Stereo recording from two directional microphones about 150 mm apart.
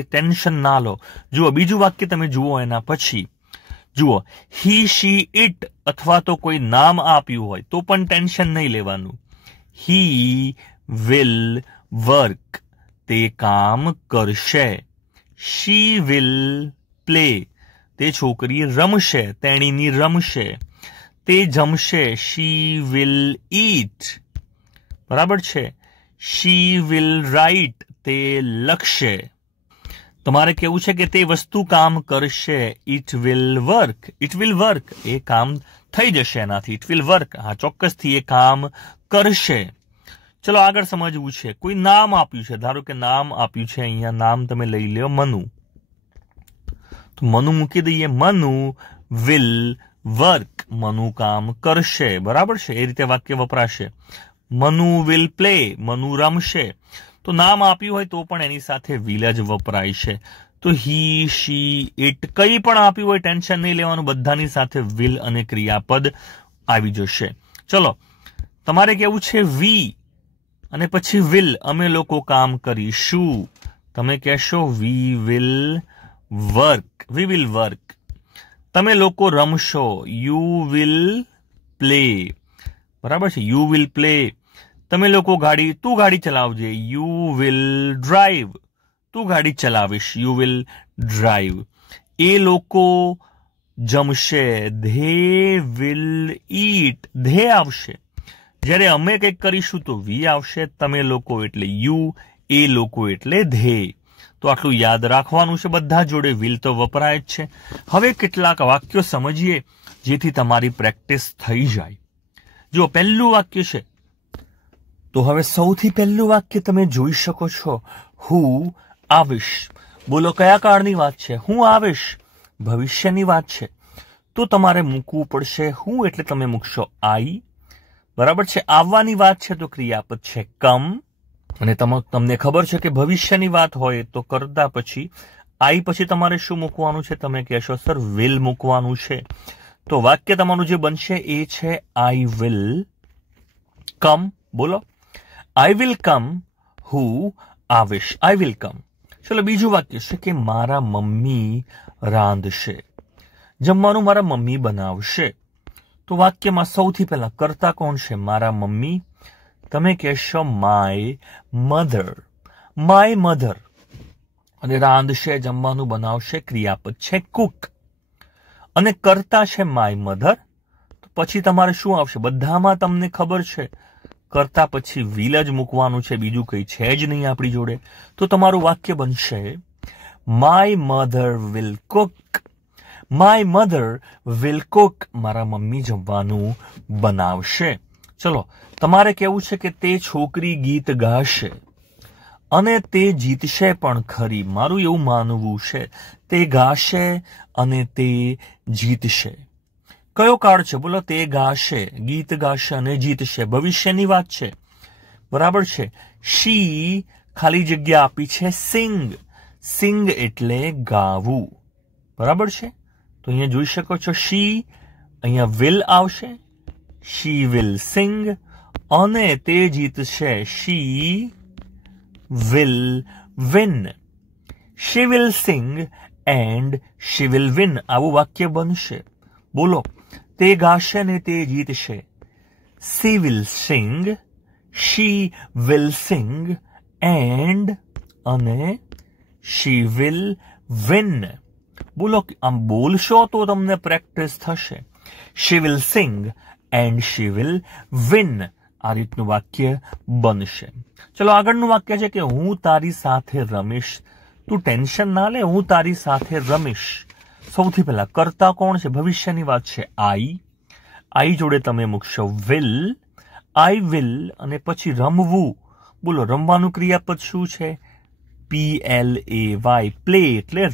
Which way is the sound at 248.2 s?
15° right (ahead or behind).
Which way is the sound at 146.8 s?
20° right (ahead or behind).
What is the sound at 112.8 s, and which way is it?
Speech, 25° left (ahead or behind).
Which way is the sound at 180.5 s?
15° right (ahead or behind).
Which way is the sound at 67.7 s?
25° left (ahead or behind).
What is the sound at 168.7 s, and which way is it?
Speech, 15° right (ahead or behind).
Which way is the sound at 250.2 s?
10° right (ahead or behind).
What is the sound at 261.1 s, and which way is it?
Speech, 15° right (ahead or behind).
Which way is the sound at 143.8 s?
20° right (ahead or behind).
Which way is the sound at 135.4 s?
15° right (ahead or behind).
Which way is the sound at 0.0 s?
20° left (ahead or behind).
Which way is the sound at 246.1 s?
20° right (ahead or behind).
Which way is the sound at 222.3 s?
20° right (ahead or behind).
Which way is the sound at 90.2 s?
30° left (ahead or behind).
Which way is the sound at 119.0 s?
10° right (ahead or behind).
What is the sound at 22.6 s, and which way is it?
Speech, 25° left (ahead or behind).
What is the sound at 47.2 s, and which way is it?
Speech, 20° left (ahead or behind).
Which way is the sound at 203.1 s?
15° right (ahead or behind).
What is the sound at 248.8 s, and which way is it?
Speech, 25° right (ahead or behind).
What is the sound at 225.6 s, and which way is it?
Speech, 10° right (ahead or behind).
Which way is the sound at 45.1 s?
20° left (ahead or behind).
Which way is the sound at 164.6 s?
20° right (ahead or behind).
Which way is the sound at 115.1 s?
20° right (ahead or behind).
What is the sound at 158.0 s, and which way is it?
Speech, 15° right (ahead or behind).